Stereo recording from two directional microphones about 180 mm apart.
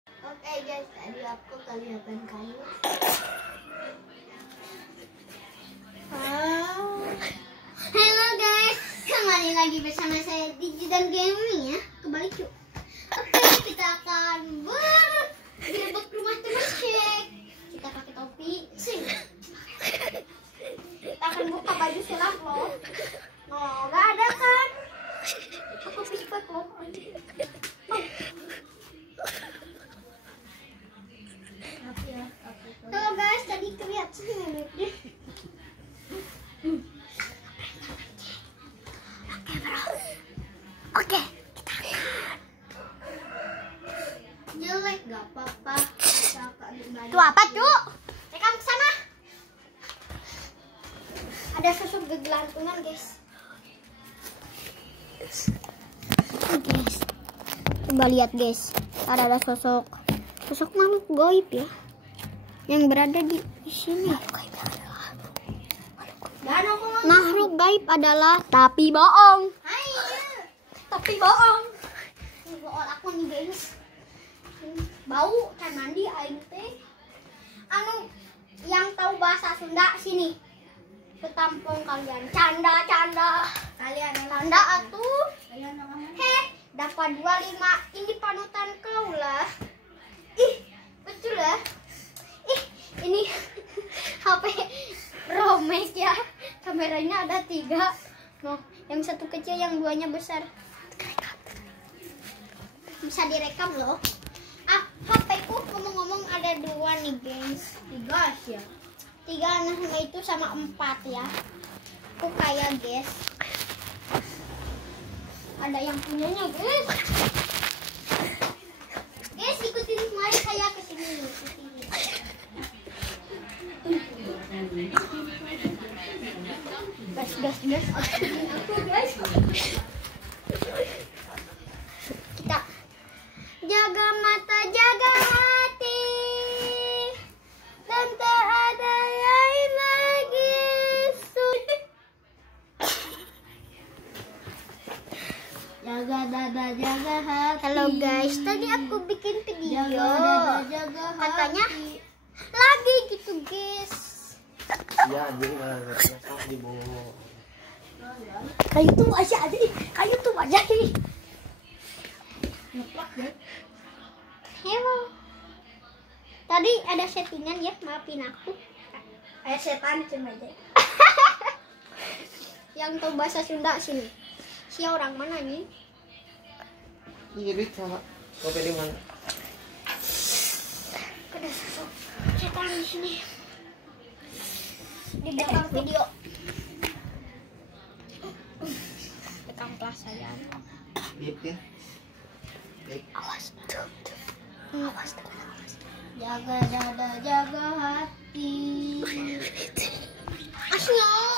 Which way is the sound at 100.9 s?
15° left (ahead or behind).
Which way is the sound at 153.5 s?
15° left (ahead or behind).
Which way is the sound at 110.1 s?
25° left (ahead or behind).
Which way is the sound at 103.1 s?
45° left (ahead or behind).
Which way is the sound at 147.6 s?
10° left (ahead or behind).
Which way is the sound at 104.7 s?
50° left (ahead or behind).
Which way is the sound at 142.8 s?
Centre (ahead or behind).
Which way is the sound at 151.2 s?
5° left (ahead or behind).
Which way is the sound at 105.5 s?
30° left (ahead or behind).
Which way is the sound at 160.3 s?
Centre (ahead or behind).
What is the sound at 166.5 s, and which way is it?
A child's voice, 10° left (ahead or behind).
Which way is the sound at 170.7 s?
5° left (ahead or behind).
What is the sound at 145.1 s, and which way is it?
Snort, centre (ahead or behind).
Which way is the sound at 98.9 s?
5° left (ahead or behind).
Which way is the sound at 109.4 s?
40° left (ahead or behind).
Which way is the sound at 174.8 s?
15° left (ahead or behind).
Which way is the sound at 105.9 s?
35° left (ahead or behind).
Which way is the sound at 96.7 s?
5° right (ahead or behind).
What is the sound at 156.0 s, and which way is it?
Speech, 25° right (ahead or behind).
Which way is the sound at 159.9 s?
10° left (ahead or behind).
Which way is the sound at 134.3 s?
5° left (ahead or behind).